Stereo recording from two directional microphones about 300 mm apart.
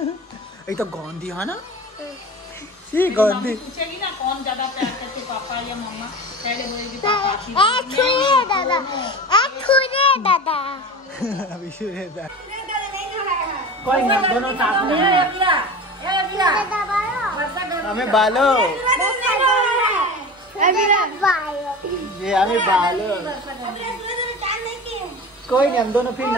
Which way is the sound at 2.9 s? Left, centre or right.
Centre.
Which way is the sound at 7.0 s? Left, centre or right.
Centre.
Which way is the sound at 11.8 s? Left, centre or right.
Centre.